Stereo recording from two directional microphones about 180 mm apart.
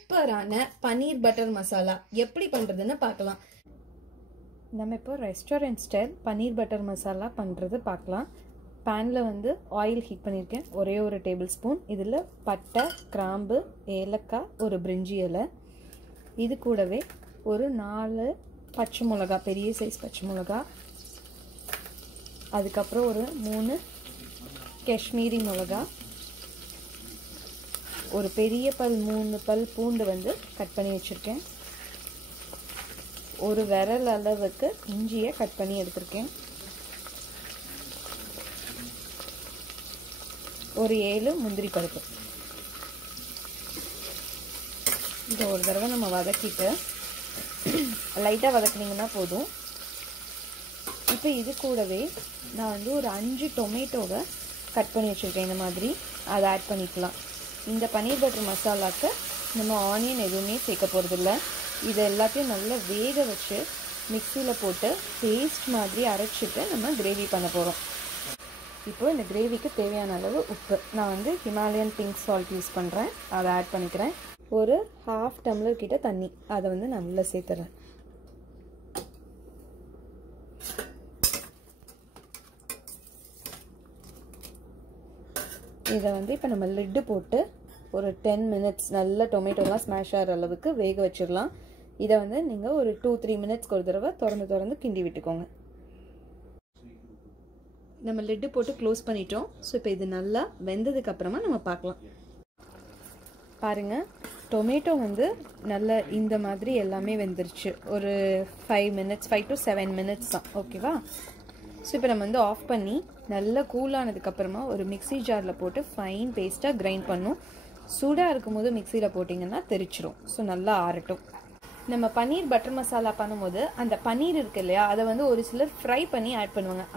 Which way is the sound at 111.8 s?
Centre (ahead or behind).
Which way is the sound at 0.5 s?
55° right (ahead or behind).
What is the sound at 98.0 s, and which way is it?
Speech, 5° right (ahead or behind).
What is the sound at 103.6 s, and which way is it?
Speech, centre (ahead or behind).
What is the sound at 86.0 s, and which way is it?
Speech, 15° right (ahead or behind).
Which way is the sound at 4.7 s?
10° right (ahead or behind).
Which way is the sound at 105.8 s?
Centre (ahead or behind).